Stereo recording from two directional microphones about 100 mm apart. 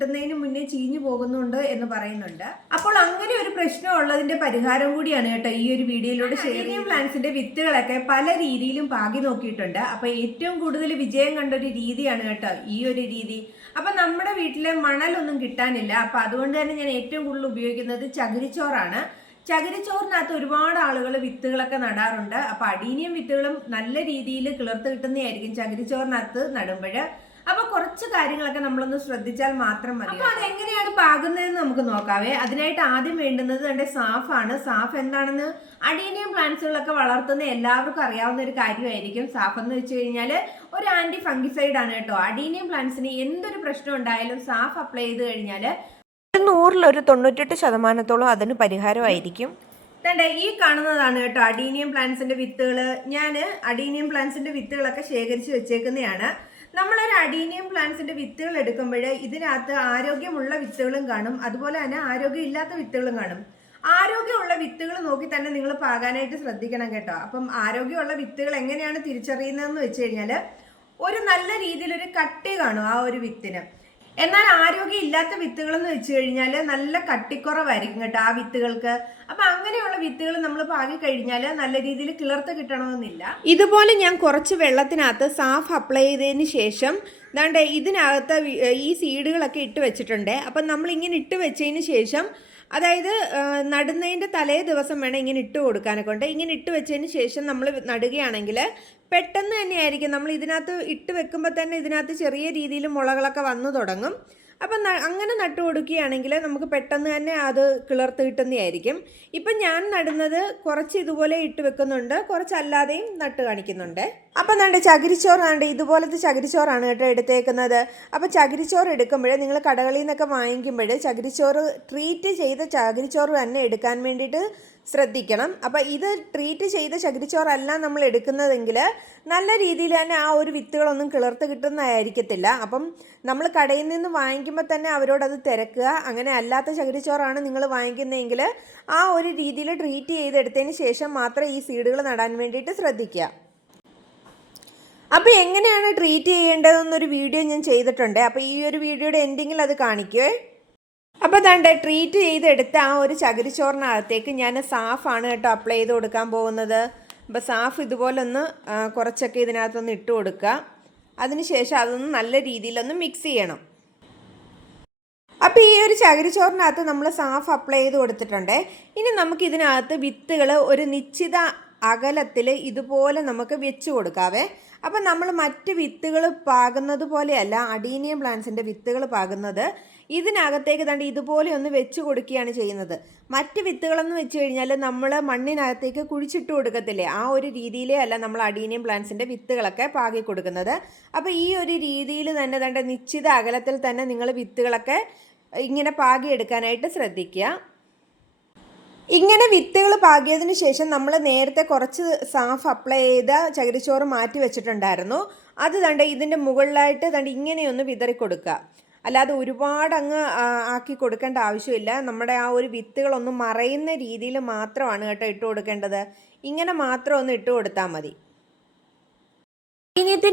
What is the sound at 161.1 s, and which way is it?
A woman's voice, 25° right (ahead or behind).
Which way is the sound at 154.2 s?
15° right (ahead or behind).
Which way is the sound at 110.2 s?
20° right (ahead or behind).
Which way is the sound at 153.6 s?
15° right (ahead or behind).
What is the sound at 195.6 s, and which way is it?
A woman's voice, 30° right (ahead or behind).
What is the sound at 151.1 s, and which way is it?
A woman's voice, 15° right (ahead or behind).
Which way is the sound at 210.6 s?
30° right (ahead or behind).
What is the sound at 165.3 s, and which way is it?
A woman's voice, 30° right (ahead or behind).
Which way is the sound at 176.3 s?
25° right (ahead or behind).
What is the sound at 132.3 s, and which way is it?
A woman's voice, 30° right (ahead or behind).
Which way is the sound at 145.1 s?
30° right (ahead or behind).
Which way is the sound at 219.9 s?
25° right (ahead or behind).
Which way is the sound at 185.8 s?
30° right (ahead or behind).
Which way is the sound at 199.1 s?
30° right (ahead or behind).